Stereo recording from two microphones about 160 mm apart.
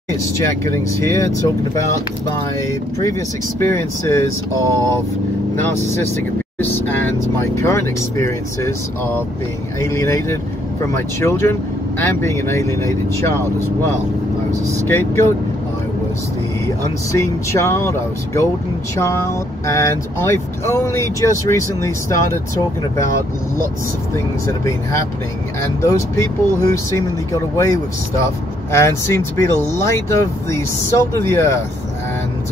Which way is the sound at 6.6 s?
15° left (ahead or behind).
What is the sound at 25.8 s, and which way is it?
Speech, 15° left (ahead or behind).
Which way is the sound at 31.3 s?
15° left (ahead or behind).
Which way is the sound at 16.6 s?
20° left (ahead or behind).